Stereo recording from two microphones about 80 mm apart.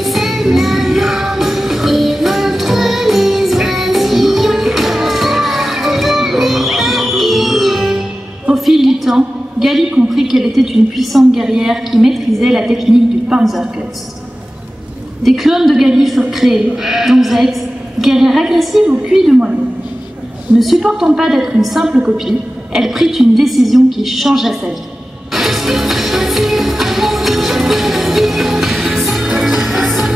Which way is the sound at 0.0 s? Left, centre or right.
Centre.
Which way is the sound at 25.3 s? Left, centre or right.
Centre.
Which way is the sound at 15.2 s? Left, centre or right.
Centre.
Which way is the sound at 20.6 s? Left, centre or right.
Centre.